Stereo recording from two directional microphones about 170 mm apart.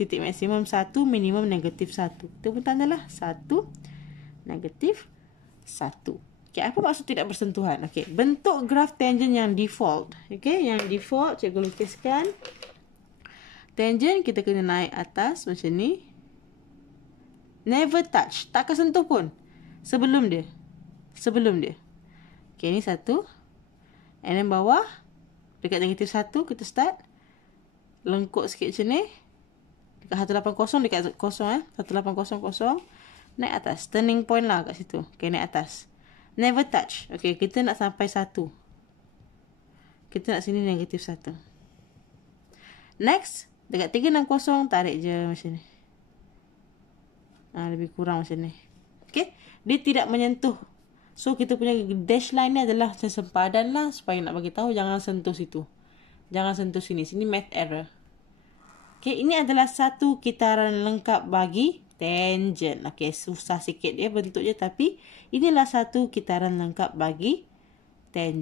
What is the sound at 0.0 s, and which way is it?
A woman's voice, 50° left (ahead or behind).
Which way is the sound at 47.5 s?
50° left (ahead or behind).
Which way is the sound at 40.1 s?
55° left (ahead or behind).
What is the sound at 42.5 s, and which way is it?
Speech, 50° left (ahead or behind).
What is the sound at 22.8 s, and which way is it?
Speech, 55° left (ahead or behind).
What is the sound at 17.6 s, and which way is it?
A woman's voice, 55° left (ahead or behind).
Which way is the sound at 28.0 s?
55° left (ahead or behind).